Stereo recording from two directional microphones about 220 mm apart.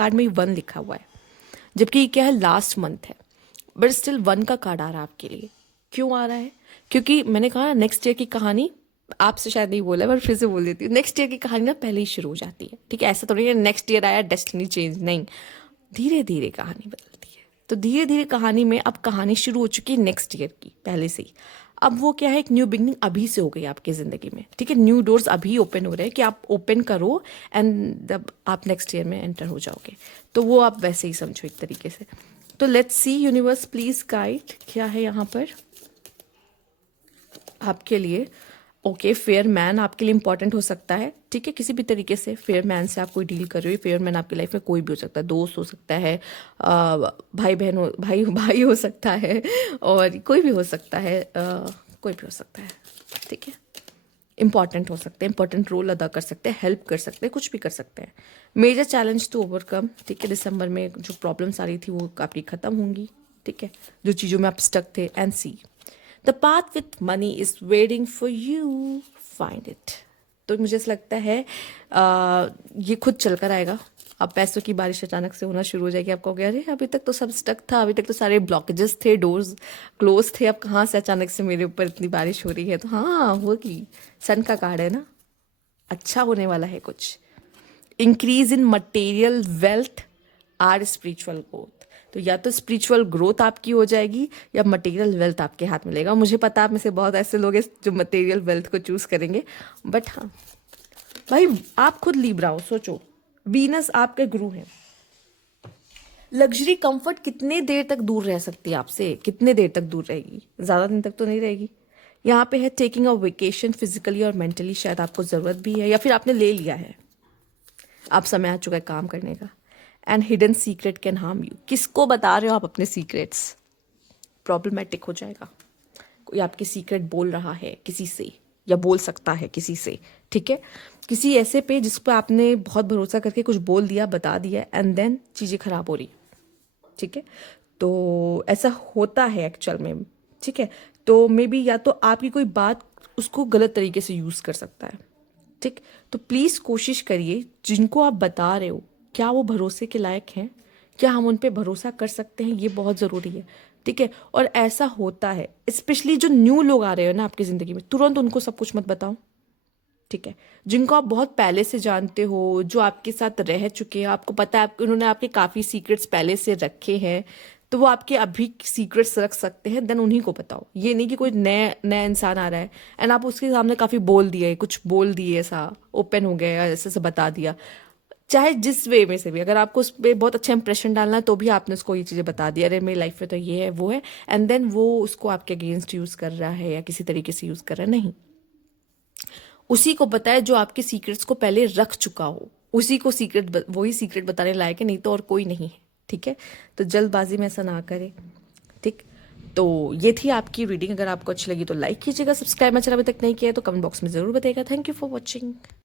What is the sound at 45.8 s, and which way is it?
Speech, 35° right (ahead or behind).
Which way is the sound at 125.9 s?
15° right (ahead or behind).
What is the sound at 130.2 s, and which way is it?
A woman's voice, 25° left (ahead or behind).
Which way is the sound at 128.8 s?
25° left (ahead or behind).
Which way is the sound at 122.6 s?
40° left (ahead or behind).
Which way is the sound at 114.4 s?
35° right (ahead or behind).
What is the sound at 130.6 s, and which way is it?
Speech, 5° left (ahead or behind).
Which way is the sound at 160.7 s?
35° right (ahead or behind).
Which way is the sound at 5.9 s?
40° right (ahead or behind).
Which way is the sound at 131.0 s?
20° right (ahead or behind).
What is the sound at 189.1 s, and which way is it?
A woman's voice, 35° right (ahead or behind).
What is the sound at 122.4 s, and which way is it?
Speech, 20° left (ahead or behind).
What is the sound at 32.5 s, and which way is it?
A woman's voice, 40° right (ahead or behind).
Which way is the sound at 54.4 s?
40° right (ahead or behind).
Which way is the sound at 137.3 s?
35° right (ahead or behind).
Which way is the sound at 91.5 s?
35° right (ahead or behind).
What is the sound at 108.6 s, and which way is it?
Speech, 25° right (ahead or behind).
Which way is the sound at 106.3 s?
45° right (ahead or behind).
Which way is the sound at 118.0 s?
40° right (ahead or behind).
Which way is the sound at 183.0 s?
35° right (ahead or behind).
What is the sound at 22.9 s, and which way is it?
A woman's voice, 35° right (ahead or behind).